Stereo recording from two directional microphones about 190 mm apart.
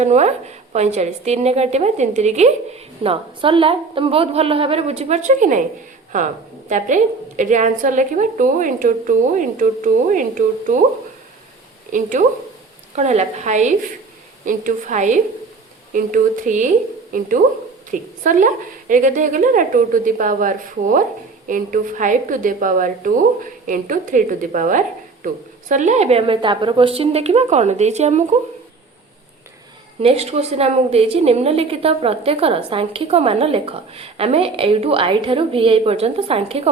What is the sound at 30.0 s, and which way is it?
A woman's voice, 30° right (ahead or behind).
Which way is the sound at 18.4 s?
45° right (ahead or behind).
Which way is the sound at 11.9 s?
45° right (ahead or behind).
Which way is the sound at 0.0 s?
35° right (ahead or behind).